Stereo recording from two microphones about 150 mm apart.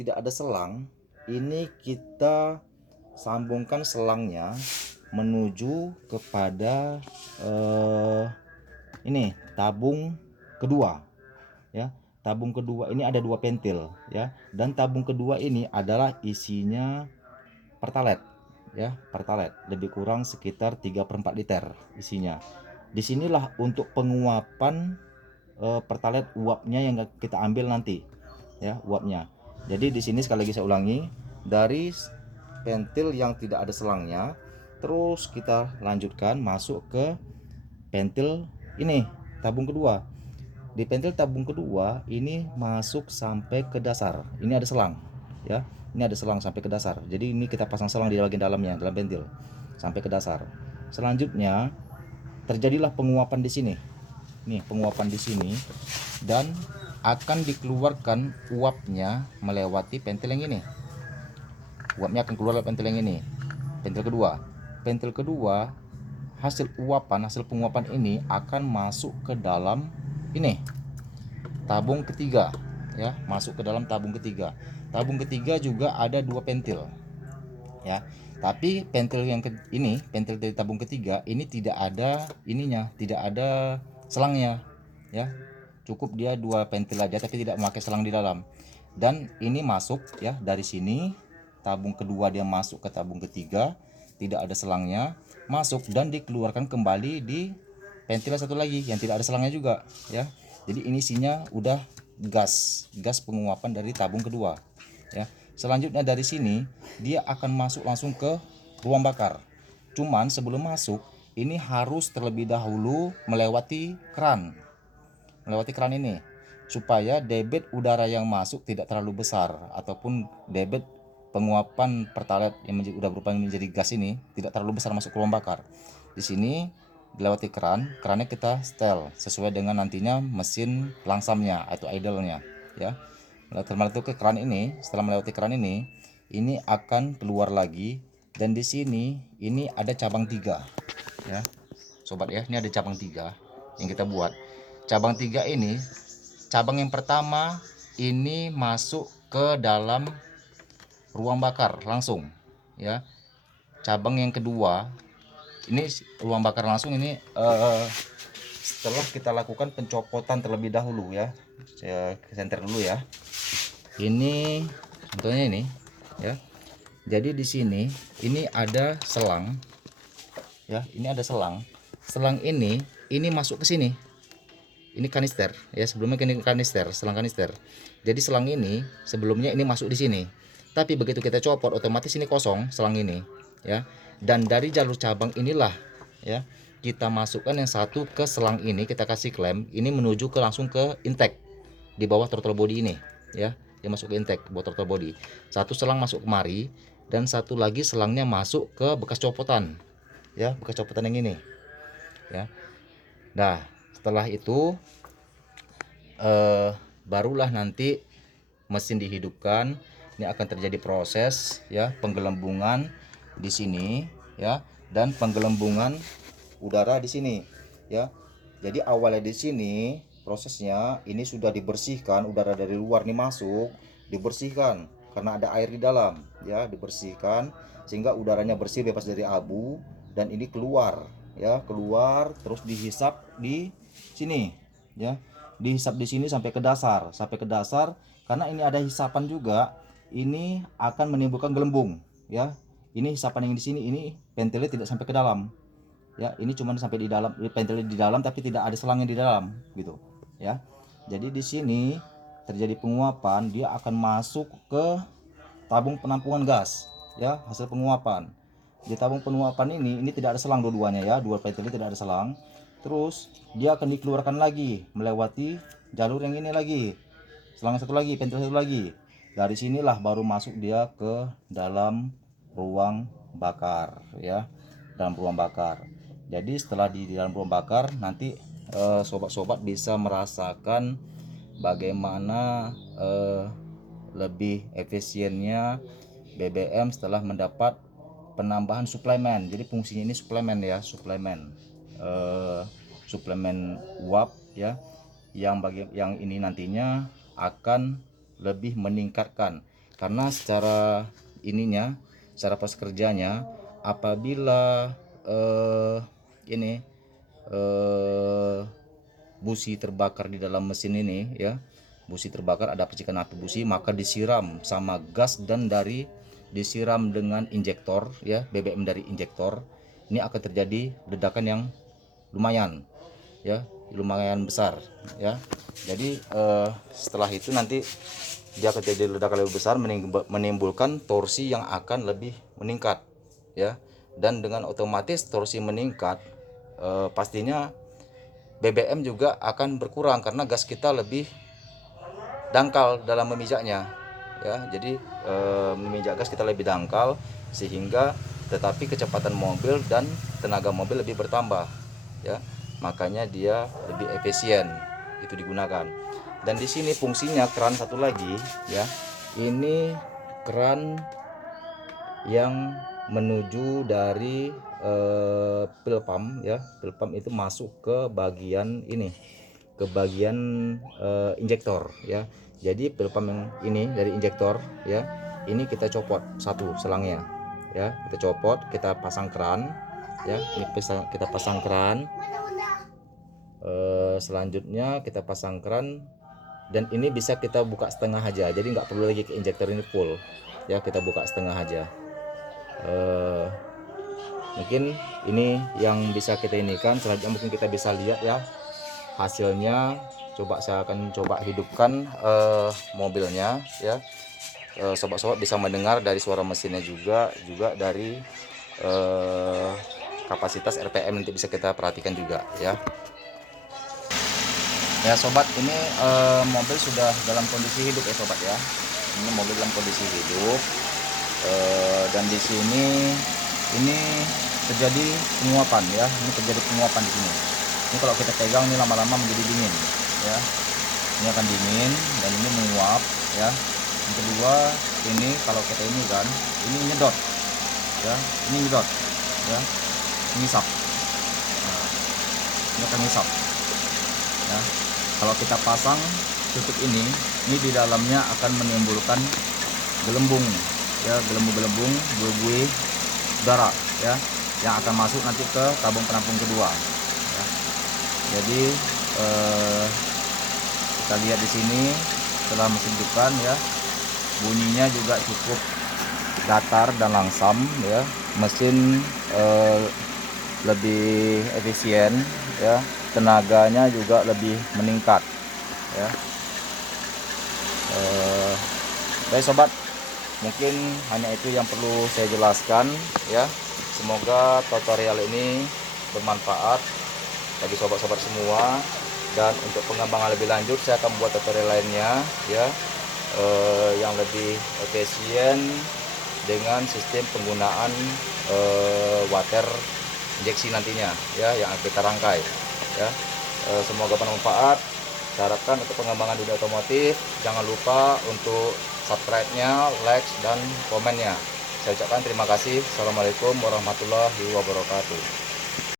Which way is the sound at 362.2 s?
50° right (ahead or behind).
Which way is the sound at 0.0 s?
75° right (ahead or behind).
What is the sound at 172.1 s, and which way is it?
Speech, 85° right.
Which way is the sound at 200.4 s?
60° right (ahead or behind).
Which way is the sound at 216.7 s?
70° right (ahead or behind).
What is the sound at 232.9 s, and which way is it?
Speech, 60° right (ahead or behind).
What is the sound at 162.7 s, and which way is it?
A man's voice, 25° right (ahead or behind).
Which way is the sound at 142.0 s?
65° right (ahead or behind).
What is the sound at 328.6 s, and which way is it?
Speech, 15° right (ahead or behind).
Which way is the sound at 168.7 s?
90° right.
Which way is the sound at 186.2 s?
65° right (ahead or behind).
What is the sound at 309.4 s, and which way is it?
Speech, 70° right (ahead or behind).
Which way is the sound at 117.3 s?
50° right (ahead or behind).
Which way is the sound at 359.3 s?
35° right (ahead or behind).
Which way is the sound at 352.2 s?
5° right (ahead or behind).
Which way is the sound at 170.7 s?
55° right (ahead or behind).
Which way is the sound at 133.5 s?
45° right (ahead or behind).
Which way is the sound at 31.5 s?
65° right (ahead or behind).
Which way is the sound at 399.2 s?
45° right (ahead or behind).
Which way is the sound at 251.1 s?
35° right (ahead or behind).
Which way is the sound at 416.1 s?
5° left (ahead or behind).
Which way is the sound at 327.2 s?
20° right (ahead or behind).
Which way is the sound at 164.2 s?
55° right (ahead or behind).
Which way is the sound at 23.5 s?
50° right (ahead or behind).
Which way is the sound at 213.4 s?
50° right (ahead or behind).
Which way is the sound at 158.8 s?
20° right (ahead or behind).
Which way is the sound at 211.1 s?
65° right (ahead or behind).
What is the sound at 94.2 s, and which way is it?
Speech, 50° right (ahead or behind).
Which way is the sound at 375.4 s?
45° right (ahead or behind).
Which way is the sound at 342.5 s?
5° right (ahead or behind).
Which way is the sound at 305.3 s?
65° right (ahead or behind).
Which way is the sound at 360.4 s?
50° right (ahead or behind).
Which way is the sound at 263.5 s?
35° right (ahead or behind).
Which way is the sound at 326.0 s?
30° right (ahead or behind).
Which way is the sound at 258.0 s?
35° right (ahead or behind).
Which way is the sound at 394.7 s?
50° right (ahead or behind).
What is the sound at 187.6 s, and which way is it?
Speech, 75° right (ahead or behind).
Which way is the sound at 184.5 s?
85° right.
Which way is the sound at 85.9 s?
45° right (ahead or behind).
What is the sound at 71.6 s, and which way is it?
Speech, 40° right (ahead or behind).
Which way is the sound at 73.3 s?
55° right (ahead or behind).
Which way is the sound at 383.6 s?
55° right (ahead or behind).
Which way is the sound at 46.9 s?
45° right (ahead or behind).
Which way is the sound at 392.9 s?
50° right (ahead or behind).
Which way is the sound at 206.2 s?
90° right.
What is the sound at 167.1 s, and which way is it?
Speech, 70° right (ahead or behind).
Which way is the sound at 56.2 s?
45° right (ahead or behind).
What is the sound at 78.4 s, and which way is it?
Speech, 45° right (ahead or behind).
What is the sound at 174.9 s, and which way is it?
Speech, 90° right.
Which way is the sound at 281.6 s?
65° right (ahead or behind).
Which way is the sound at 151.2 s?
60° right (ahead or behind).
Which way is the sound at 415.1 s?
5° right (ahead or behind).